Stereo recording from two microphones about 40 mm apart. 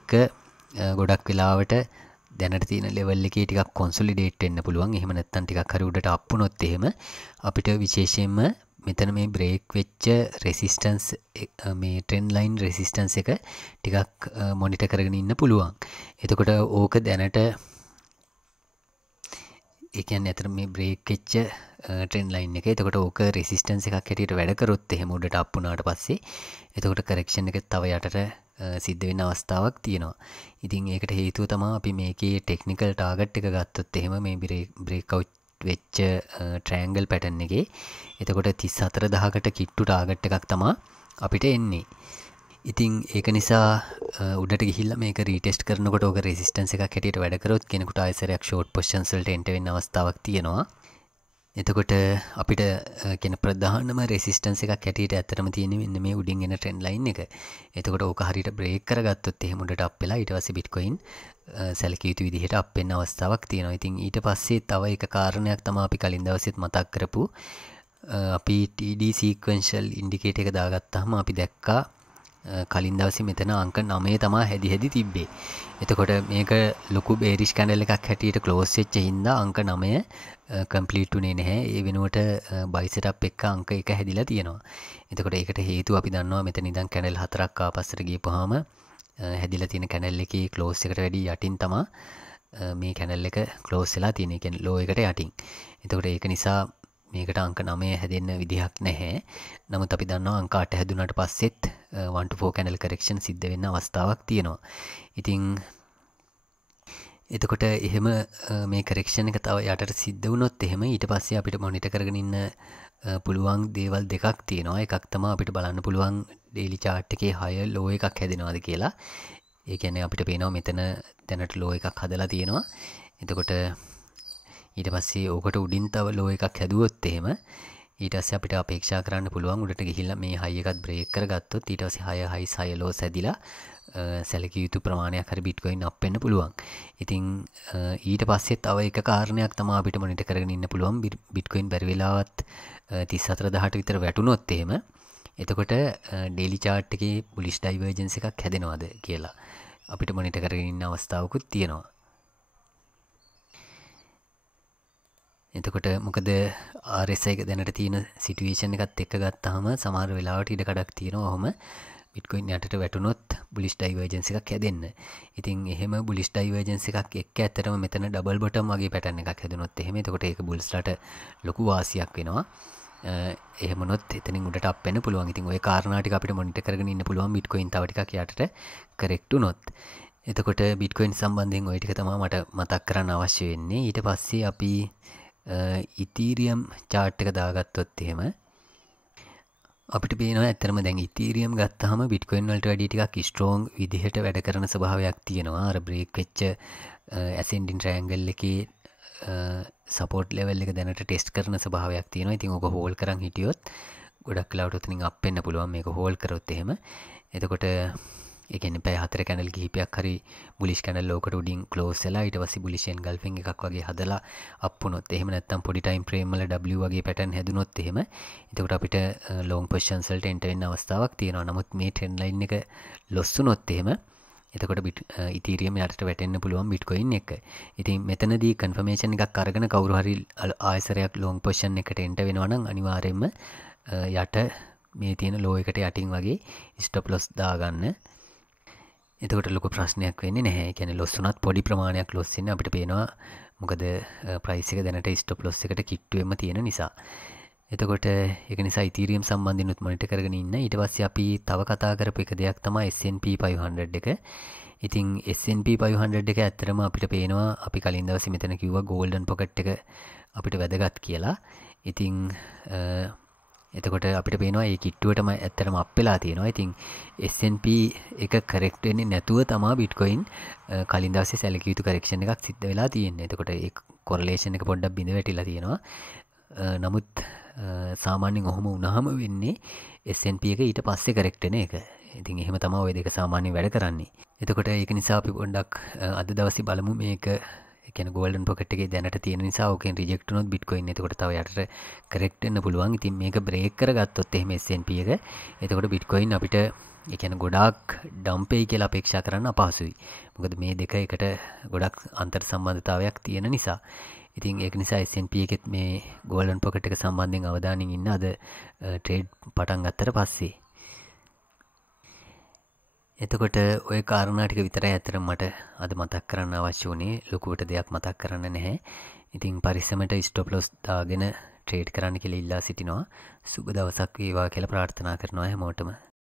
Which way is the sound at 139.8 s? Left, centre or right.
Right.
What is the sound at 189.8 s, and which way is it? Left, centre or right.
Speech, right.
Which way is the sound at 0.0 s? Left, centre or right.
Centre.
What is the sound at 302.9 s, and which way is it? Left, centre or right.
Speech, right.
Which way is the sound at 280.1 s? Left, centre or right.
Right.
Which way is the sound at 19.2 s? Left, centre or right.
Centre.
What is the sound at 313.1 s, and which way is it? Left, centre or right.
Speech, right.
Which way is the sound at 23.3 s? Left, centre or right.
Centre.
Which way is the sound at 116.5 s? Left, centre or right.
Right.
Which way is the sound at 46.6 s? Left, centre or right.
Centre.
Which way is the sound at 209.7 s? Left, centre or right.
Right.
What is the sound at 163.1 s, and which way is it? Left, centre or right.
Speech, right.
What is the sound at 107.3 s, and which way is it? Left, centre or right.
Speech, right.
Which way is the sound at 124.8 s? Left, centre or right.
Right.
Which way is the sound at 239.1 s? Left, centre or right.
Right.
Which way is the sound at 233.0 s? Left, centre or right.
Right.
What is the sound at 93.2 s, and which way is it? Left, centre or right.
Speech, right.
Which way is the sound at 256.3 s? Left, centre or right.
Right.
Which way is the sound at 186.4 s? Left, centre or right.
Right.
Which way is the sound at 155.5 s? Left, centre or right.
Right.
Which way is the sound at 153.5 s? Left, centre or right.
Right.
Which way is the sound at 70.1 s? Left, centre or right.
Right.